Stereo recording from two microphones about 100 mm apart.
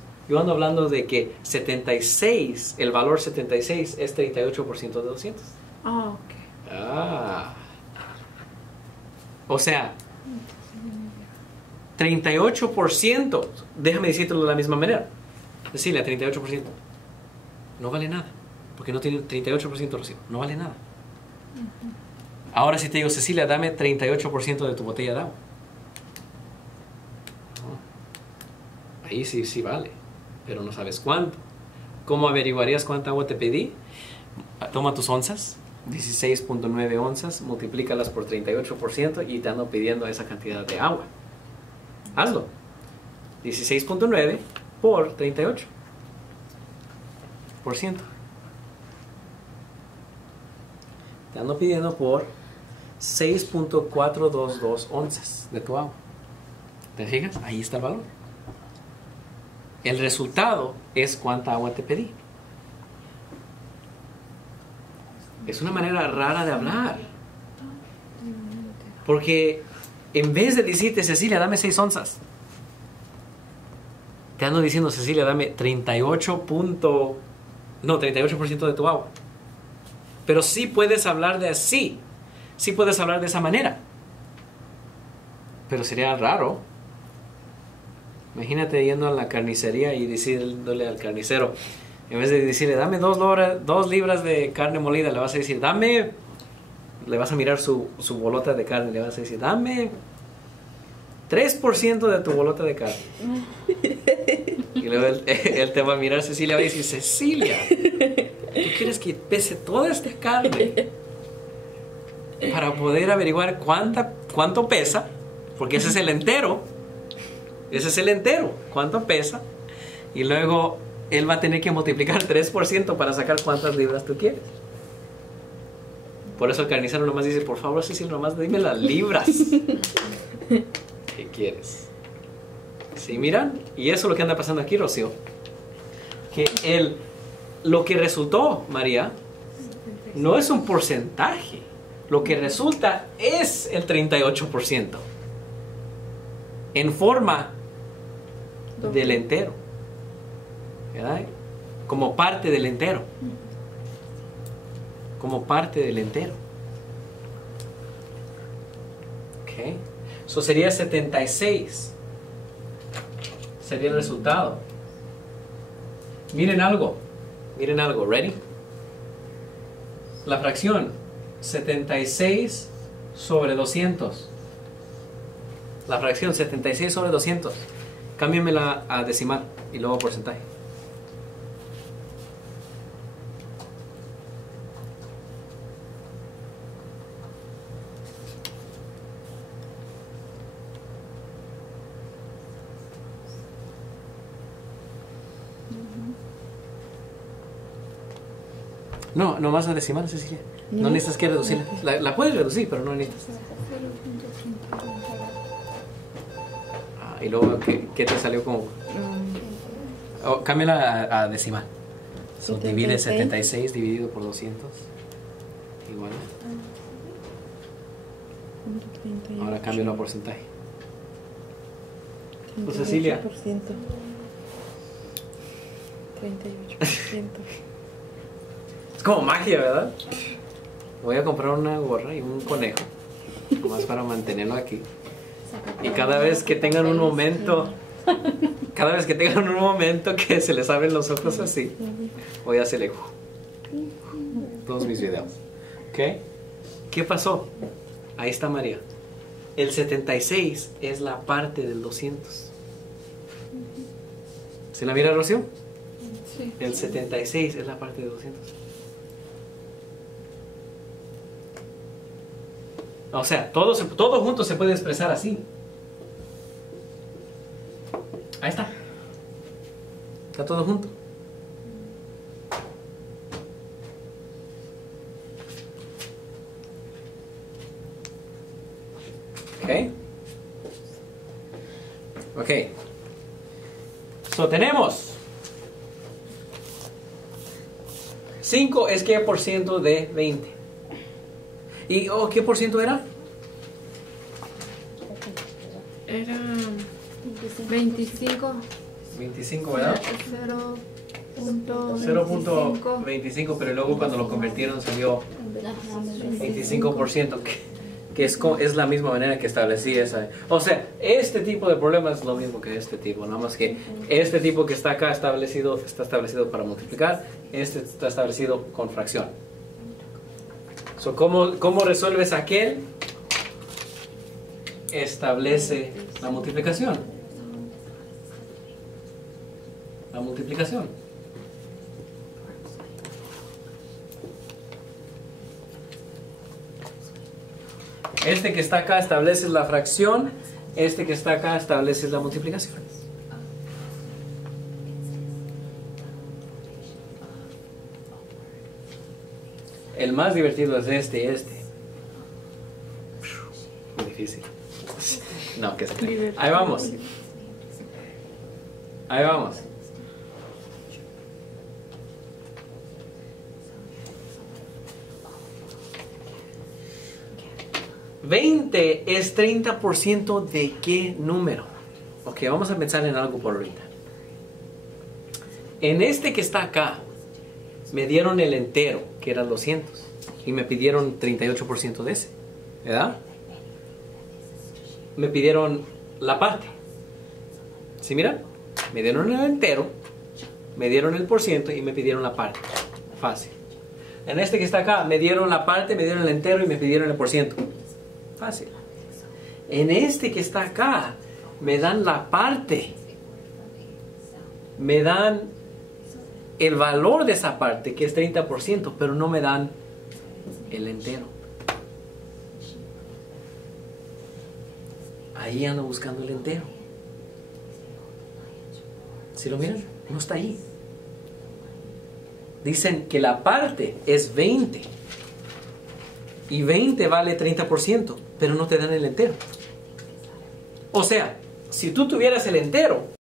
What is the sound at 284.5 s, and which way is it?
Speech, 15° right (ahead or behind).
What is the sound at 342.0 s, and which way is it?
Speech, 20° right (ahead or behind).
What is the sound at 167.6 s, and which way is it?
Speech, 15° right (ahead or behind).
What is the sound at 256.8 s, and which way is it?
Speech, 10° right (ahead or behind).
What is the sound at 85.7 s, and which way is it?
Speech, 10° right (ahead or behind).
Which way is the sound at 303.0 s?
15° right (ahead or behind).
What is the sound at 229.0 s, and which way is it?
A man's voice, 20° right (ahead or behind).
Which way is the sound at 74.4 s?
10° right (ahead or behind).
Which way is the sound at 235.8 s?
20° right (ahead or behind).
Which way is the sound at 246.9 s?
15° right (ahead or behind).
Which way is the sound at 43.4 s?
10° right (ahead or behind).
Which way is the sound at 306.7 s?
15° right (ahead or behind).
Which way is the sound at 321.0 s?
20° right (ahead or behind).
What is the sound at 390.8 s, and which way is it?
Speech, 10° right (ahead or behind).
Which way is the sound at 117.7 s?
5° right (ahead or behind).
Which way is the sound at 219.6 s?
15° right (ahead or behind).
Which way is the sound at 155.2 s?
10° right (ahead or behind).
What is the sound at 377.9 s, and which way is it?
Speech, 5° right (ahead or behind).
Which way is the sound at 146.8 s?
15° right (ahead or behind).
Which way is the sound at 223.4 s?
60° right (ahead or behind).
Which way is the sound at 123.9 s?
20° right (ahead or behind).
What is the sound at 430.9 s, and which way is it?
Speech, 20° right (ahead or behind).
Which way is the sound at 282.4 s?
25° right (ahead or behind).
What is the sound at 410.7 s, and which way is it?
Speech, 20° right (ahead or behind).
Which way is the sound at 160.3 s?
10° right (ahead or behind).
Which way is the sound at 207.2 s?
25° right (ahead or behind).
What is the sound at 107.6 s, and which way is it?
Speech, 55° right (ahead or behind).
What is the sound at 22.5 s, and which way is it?
Speech, centre (ahead or behind).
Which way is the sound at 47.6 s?
20° right (ahead or behind).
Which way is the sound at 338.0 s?
15° right (ahead or behind).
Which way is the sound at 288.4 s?
15° right (ahead or behind).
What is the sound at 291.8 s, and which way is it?
Speech, 20° right (ahead or behind).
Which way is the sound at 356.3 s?
25° right (ahead or behind).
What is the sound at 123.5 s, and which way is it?
Speech, 35° right (ahead or behind).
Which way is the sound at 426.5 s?
20° right (ahead or behind).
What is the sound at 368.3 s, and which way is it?
Speech, 15° right (ahead or behind).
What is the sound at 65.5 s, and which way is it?
A woman's voice, 15° right (ahead or behind).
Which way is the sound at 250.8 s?
10° right (ahead or behind).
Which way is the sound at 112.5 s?
5° right (ahead or behind).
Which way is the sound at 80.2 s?
Centre (ahead or behind).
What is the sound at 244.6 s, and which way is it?
A man's voice, 20° right (ahead or behind).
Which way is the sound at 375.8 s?
5° right (ahead or behind).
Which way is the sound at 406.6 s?
15° right (ahead or behind).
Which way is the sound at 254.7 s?
25° right (ahead or behind).